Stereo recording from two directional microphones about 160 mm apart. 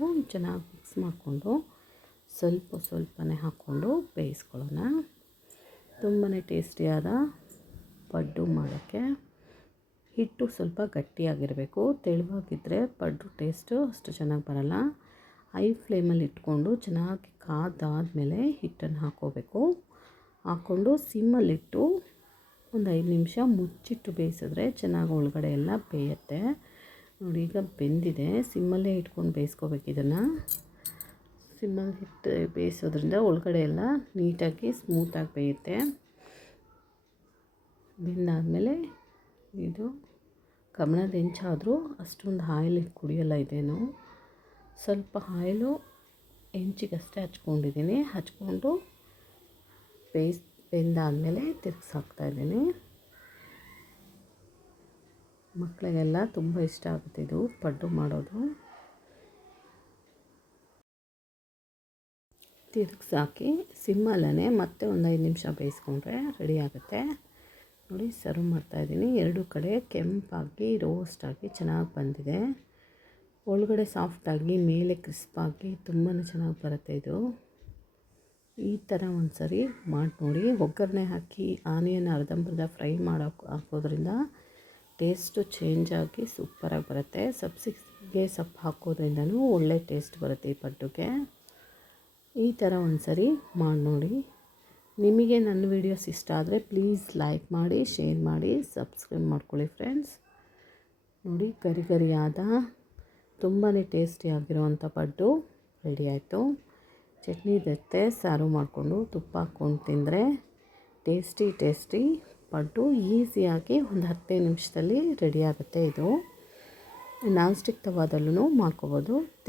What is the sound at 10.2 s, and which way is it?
Speech, 15° left (ahead or behind).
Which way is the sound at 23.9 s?
15° left (ahead or behind).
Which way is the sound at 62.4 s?
15° left (ahead or behind).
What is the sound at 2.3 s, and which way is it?
Speech, 20° left (ahead or behind).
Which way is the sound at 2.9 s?
10° left (ahead or behind).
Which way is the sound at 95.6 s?
10° left (ahead or behind).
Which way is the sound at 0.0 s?
10° left (ahead or behind).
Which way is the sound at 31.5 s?
10° left (ahead or behind).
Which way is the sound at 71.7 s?
15° left (ahead or behind).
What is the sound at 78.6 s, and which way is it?
Speech, 15° left (ahead or behind).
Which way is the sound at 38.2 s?
5° left (ahead or behind).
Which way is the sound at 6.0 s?
5° left (ahead or behind).